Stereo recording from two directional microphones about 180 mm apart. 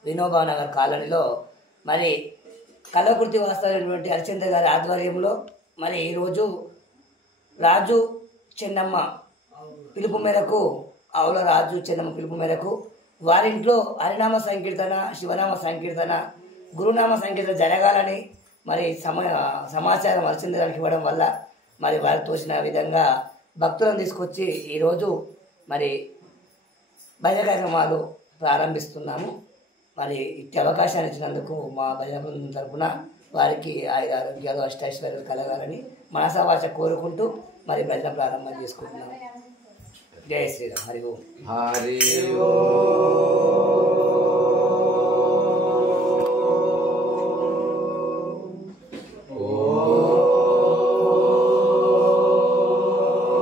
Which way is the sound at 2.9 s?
35° left (ahead or behind).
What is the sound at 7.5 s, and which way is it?
Speech, 35° left (ahead or behind).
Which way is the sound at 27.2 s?
20° left (ahead or behind).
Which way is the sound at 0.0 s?
20° left (ahead or behind).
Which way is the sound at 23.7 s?
20° left (ahead or behind).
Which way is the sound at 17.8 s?
40° left (ahead or behind).